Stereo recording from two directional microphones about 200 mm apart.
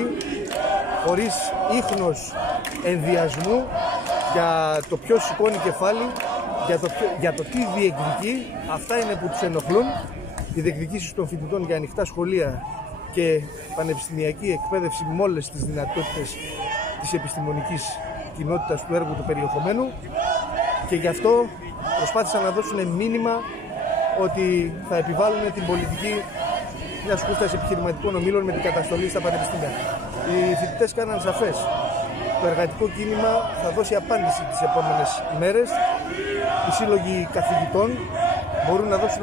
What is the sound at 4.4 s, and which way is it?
Speech, 5° left (ahead or behind).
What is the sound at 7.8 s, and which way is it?
Speech, 10° left (ahead or behind).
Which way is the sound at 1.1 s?
10° left (ahead or behind).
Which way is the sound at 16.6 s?
40° right (ahead or behind).